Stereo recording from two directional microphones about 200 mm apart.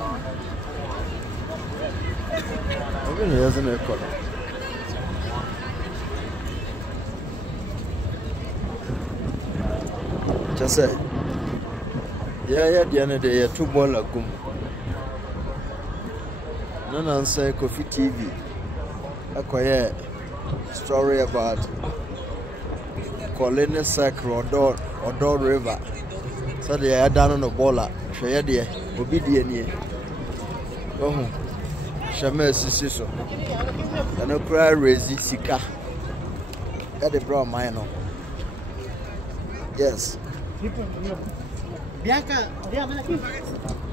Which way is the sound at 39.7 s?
15° right (ahead or behind).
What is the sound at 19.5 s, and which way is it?
Speech, 10° right (ahead or behind).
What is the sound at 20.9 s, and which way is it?
Speech, 15° right (ahead or behind).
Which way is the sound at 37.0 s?
15° right (ahead or behind).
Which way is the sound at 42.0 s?
60° right (ahead or behind).